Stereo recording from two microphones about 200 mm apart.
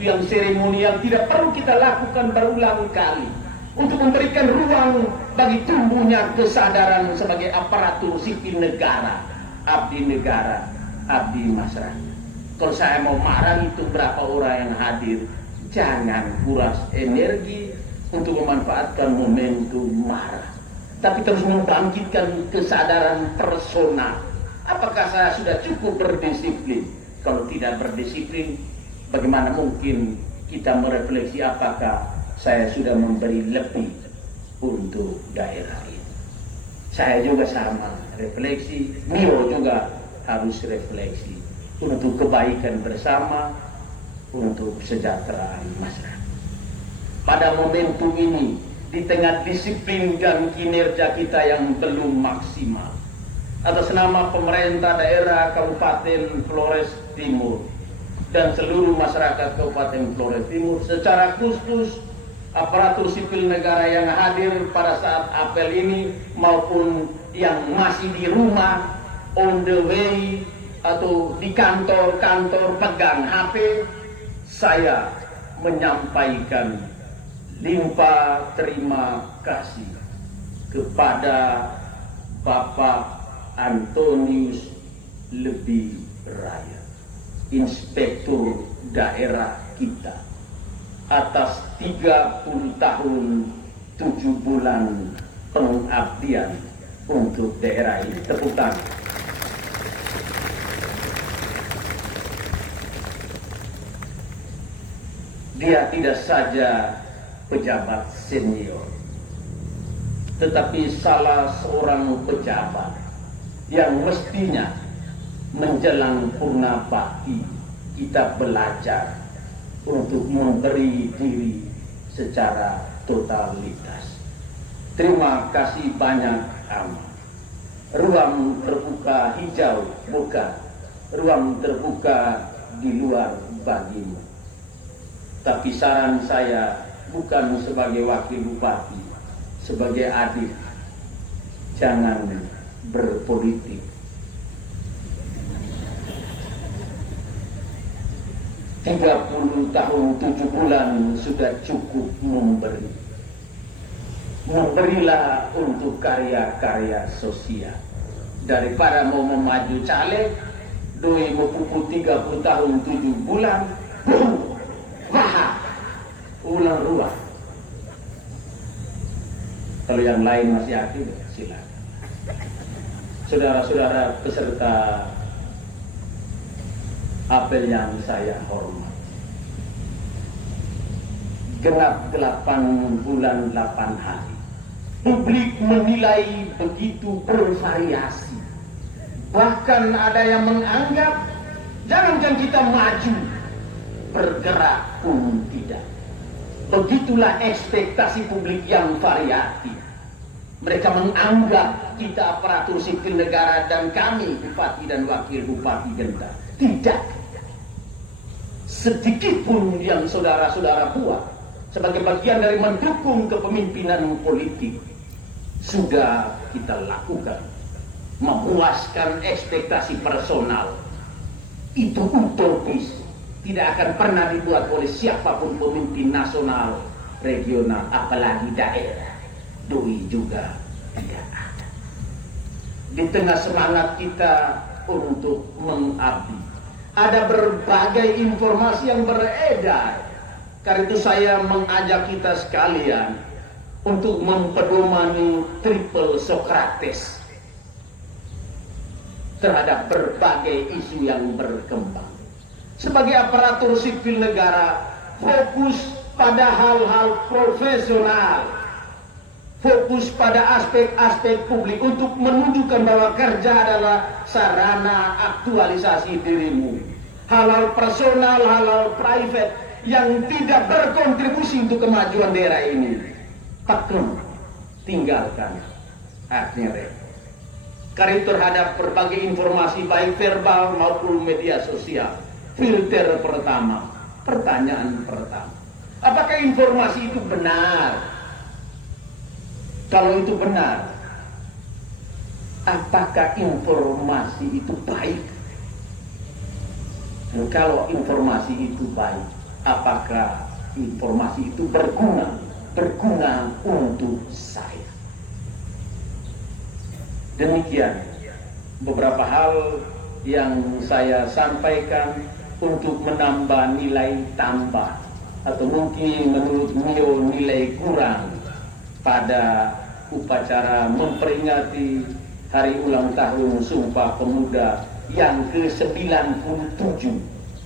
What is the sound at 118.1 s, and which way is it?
Speech, 50° right (ahead or behind).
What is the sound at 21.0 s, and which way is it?
A woman's voice, 50° right (ahead or behind).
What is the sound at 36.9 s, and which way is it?
Speech, 55° right (ahead or behind).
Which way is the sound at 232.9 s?
50° right (ahead or behind).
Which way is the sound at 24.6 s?
55° right (ahead or behind).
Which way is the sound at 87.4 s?
55° right (ahead or behind).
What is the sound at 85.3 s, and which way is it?
Speech, 50° right (ahead or behind).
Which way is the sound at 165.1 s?
50° right (ahead or behind).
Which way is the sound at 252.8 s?
50° right (ahead or behind).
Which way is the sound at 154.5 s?
50° right (ahead or behind).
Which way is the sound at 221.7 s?
50° right (ahead or behind).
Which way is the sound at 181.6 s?
50° right (ahead or behind).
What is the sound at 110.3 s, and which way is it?
A man's voice, 50° right (ahead or behind).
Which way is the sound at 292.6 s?
50° right (ahead or behind).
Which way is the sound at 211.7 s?
50° right (ahead or behind).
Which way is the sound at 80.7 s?
50° right (ahead or behind).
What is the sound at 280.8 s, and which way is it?
A man's voice, 50° right (ahead or behind).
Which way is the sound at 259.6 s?
50° right (ahead or behind).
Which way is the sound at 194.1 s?
50° right (ahead or behind).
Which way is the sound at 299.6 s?
50° right (ahead or behind).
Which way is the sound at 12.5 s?
50° right (ahead or behind).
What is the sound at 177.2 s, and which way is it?
Speech, 50° right (ahead or behind).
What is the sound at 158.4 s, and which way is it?
Speech, 50° right (ahead or behind).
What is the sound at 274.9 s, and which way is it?
Speech, 50° right (ahead or behind).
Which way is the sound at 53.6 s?
50° right (ahead or behind).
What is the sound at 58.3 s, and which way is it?
A man's voice, 50° right (ahead or behind).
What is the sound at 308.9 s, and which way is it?
A man's voice, 50° right (ahead or behind).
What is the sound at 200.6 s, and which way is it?
Speech, 50° right (ahead or behind).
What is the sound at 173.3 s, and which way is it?
Speech, 50° right (ahead or behind).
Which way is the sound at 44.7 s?
50° right (ahead or behind).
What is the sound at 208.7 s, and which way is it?
Speech, 50° right (ahead or behind).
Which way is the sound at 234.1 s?
50° right (ahead or behind).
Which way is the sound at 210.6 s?
50° right (ahead or behind).